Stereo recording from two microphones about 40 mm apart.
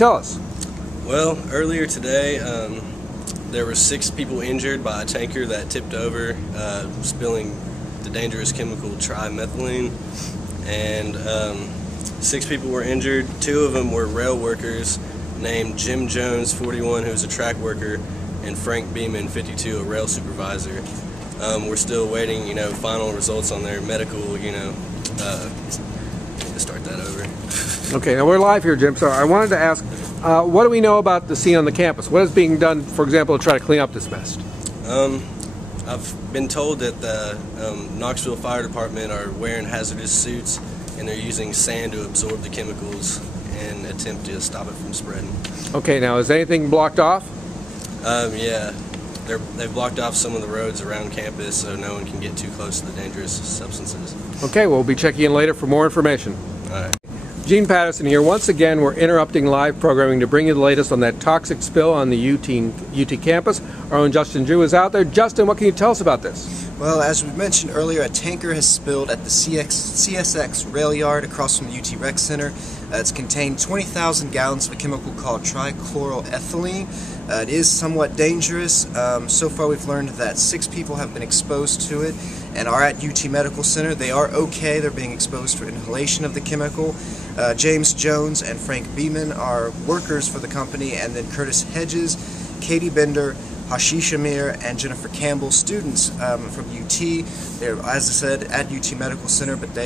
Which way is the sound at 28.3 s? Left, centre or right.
Centre.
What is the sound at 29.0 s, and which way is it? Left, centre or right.
Speech, centre.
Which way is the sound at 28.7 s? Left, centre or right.
Right.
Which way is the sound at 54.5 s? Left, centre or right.
Centre.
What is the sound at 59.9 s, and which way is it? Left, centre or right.
Speech, centre.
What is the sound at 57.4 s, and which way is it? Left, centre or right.
Speech, centre.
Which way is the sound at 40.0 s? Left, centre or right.
Centre.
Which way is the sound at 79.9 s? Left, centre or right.
Centre.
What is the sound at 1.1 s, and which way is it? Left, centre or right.
Speech, centre.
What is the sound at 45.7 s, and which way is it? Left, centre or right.
Speech, centre.